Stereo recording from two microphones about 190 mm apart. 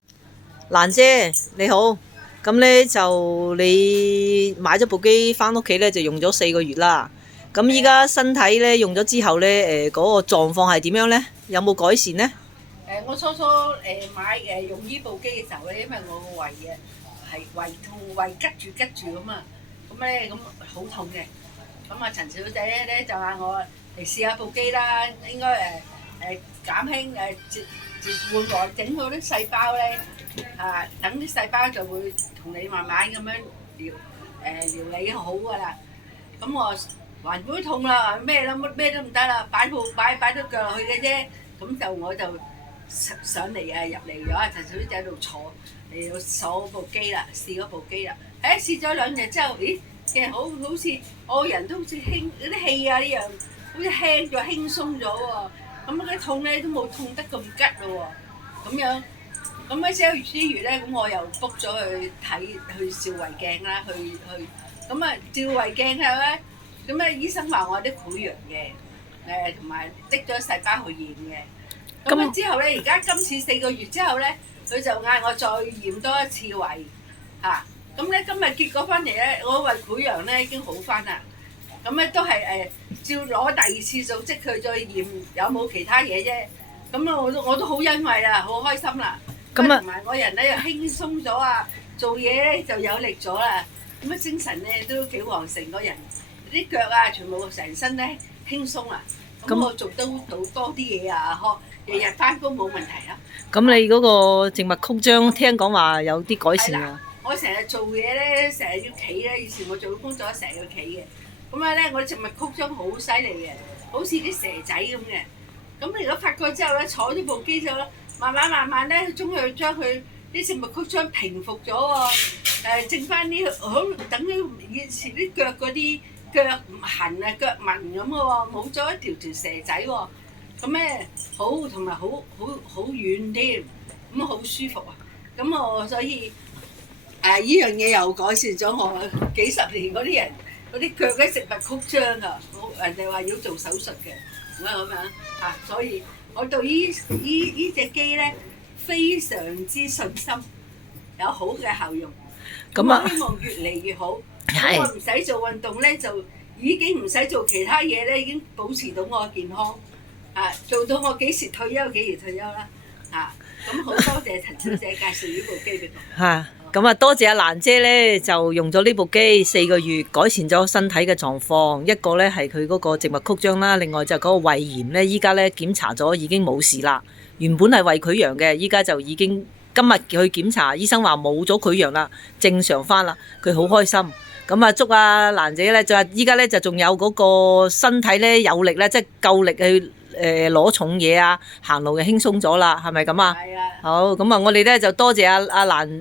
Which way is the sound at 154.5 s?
Centre (ahead or behind).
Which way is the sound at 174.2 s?
Centre (ahead or behind).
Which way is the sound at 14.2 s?
25° right (ahead or behind).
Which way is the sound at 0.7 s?
5° left (ahead or behind).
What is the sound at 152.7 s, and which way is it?
Speech, centre (ahead or behind).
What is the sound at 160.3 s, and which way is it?
Speech, 30° right (ahead or behind).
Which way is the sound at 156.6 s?
30° right (ahead or behind).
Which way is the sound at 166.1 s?
Centre (ahead or behind).